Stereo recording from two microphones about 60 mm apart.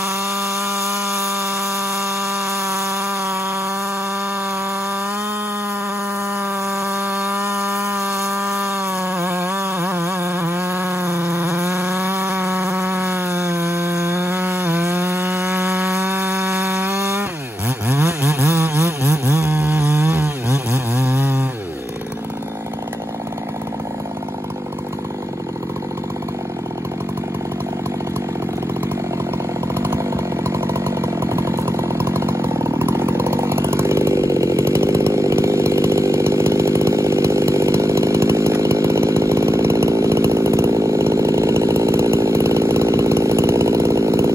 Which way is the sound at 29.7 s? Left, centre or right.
Right.